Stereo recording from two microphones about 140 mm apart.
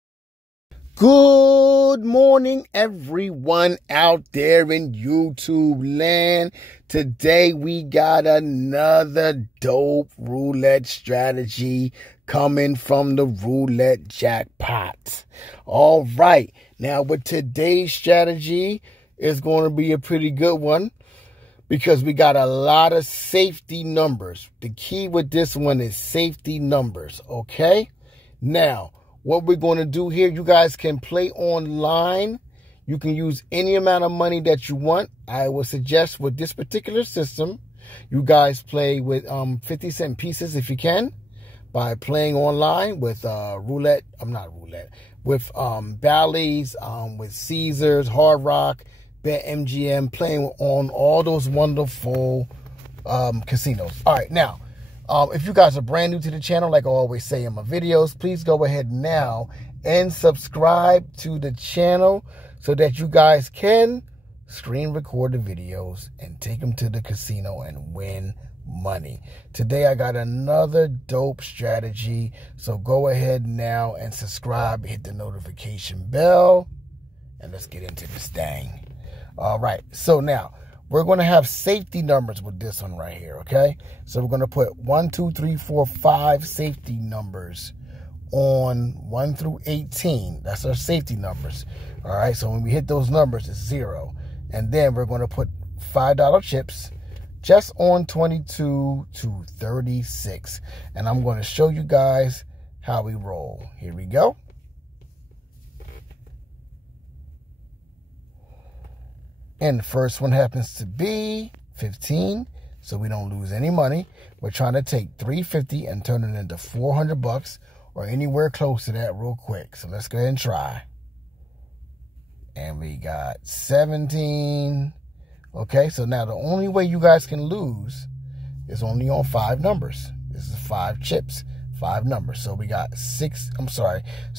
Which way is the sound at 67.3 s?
10° right (ahead or behind).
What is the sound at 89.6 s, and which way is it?
Speech, centre (ahead or behind).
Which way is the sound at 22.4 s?
5° left (ahead or behind).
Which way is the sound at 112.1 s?
5° right (ahead or behind).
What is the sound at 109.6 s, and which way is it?
Speech, 5° right (ahead or behind).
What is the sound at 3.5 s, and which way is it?
Speech, centre (ahead or behind).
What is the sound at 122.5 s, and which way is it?
Speech, 10° right (ahead or behind).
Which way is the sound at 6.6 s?
10° right (ahead or behind).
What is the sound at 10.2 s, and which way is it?
Speech, 5° left (ahead or behind).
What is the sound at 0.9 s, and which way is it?
Speech, 25° left (ahead or behind).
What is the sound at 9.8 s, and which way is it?
Speech, 15° right (ahead or behind).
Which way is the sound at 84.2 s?
25° right (ahead or behind).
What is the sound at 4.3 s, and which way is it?
Speech, 20° right (ahead or behind).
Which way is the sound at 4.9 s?
40° right (ahead or behind).